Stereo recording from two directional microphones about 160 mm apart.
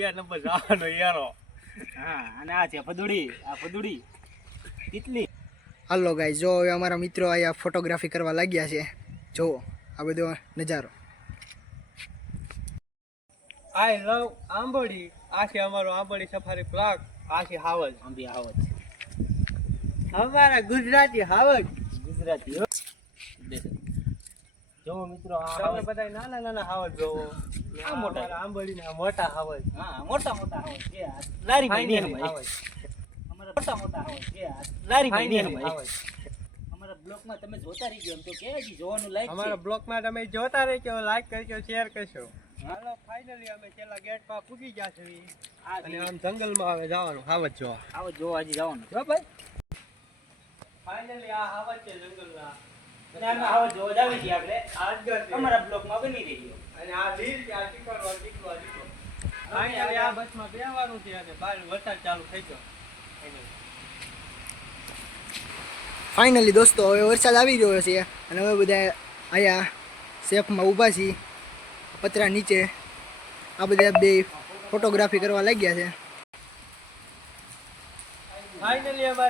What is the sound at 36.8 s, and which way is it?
Speech, 25° left (ahead or behind).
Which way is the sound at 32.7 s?
5° left (ahead or behind).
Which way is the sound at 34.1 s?
10° left (ahead or behind).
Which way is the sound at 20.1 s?
50° left (ahead or behind).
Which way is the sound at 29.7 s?
10° right (ahead or behind).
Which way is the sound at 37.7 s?
15° left (ahead or behind).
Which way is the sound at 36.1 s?
5° left (ahead or behind).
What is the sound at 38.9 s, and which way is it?
Speech, 30° left (ahead or behind).